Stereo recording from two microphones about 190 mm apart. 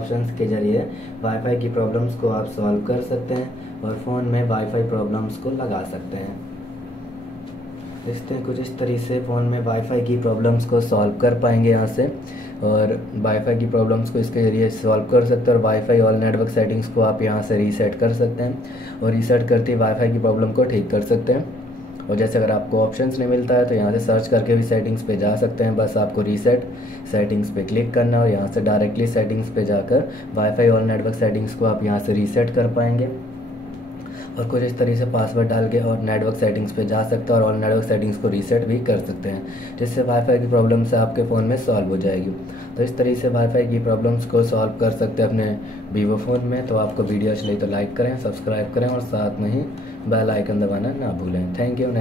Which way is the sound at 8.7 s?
30° left (ahead or behind).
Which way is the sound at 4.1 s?
35° left (ahead or behind).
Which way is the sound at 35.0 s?
45° left (ahead or behind).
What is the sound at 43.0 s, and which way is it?
A man's voice, 45° left (ahead or behind).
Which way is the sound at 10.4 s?
45° left (ahead or behind).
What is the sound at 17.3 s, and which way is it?
Speech, 50° left (ahead or behind).